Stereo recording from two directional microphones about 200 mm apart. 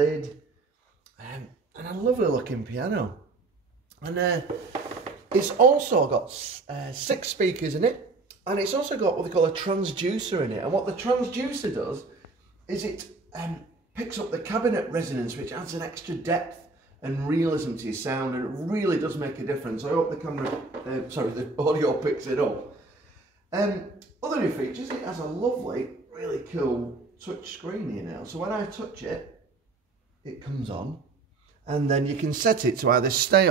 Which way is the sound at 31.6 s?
35° right (ahead or behind).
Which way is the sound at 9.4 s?
25° right (ahead or behind).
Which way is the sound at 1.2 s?
40° right (ahead or behind).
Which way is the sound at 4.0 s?
50° right (ahead or behind).